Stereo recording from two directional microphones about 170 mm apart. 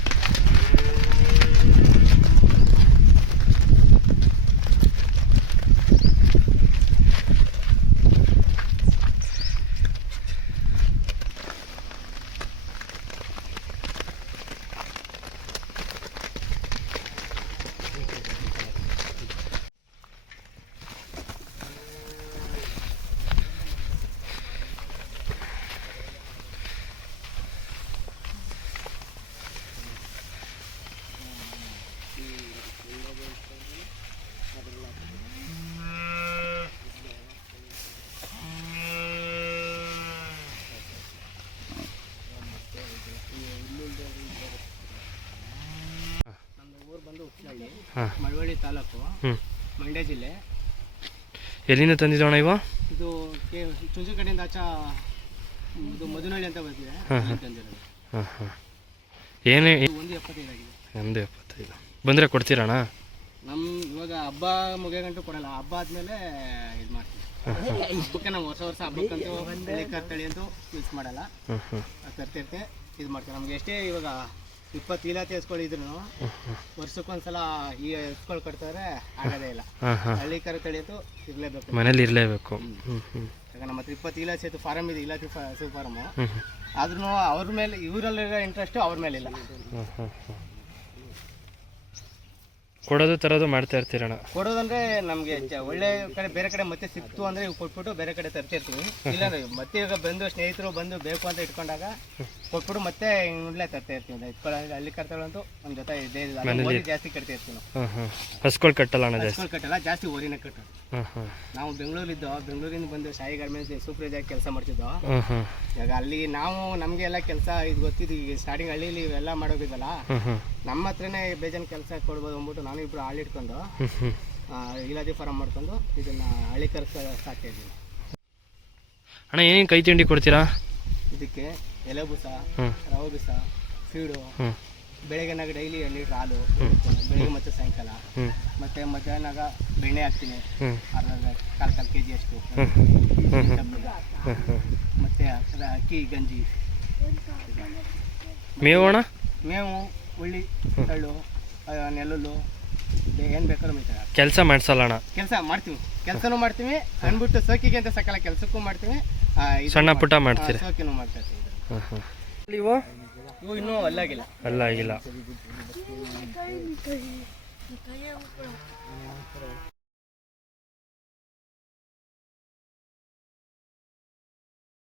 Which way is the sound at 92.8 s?
5° right (ahead or behind).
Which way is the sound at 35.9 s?
40° right (ahead or behind).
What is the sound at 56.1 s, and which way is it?
Speech, centre (ahead or behind).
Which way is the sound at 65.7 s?
Centre (ahead or behind).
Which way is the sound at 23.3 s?
5° right (ahead or behind).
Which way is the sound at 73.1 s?
5° right (ahead or behind).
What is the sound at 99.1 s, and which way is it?
Speech, 5° right (ahead or behind).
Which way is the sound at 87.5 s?
5° right (ahead or behind).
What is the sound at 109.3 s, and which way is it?
Speech, 15° right (ahead or behind).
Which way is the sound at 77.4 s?
5° right (ahead or behind).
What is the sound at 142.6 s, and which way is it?
Speech, 5° right (ahead or behind).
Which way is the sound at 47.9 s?
5° right (ahead or behind).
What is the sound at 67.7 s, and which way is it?
Speech, 30° right (ahead or behind).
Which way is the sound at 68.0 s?
5° left (ahead or behind).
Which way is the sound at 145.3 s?
5° right (ahead or behind).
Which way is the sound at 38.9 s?
30° right (ahead or behind).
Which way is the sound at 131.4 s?
Centre (ahead or behind).